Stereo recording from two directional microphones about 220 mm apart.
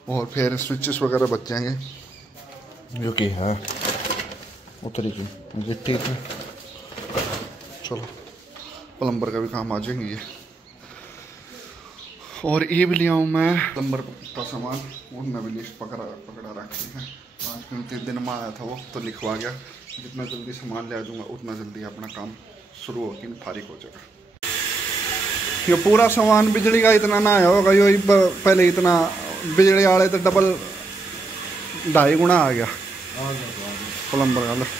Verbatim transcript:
और फिर स्विचेस वगैरह बच जाएंगे जो कि है उतरी की गिट्टी थी। चलो प्लम्बर का भी काम आ जाएंगे ये। और ये भी ले आऊँ मैं प्लम्बर का सामान, उनने भी लिस्ट पकड़ा पकड़ा रखी है। आज क्योंकि दिन में आया था वो तो लिखवा गया, जितना जल्दी सामान ले आ दूँगा उतना जल्दी अपना काम शुरू होकर फारिग हो जाएगा। ये पूरा सामान बिजली का इतना ना आया होगा, यो पहले इतना बिजली वाले तो डबल ढाई गुना आ गया प्लम्बर का।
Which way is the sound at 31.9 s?
5° left (ahead or behind).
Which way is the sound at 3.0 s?
20° left (ahead or behind).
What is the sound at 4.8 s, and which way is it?
Speech, 30° left (ahead or behind).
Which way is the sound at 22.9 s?
5° right (ahead or behind).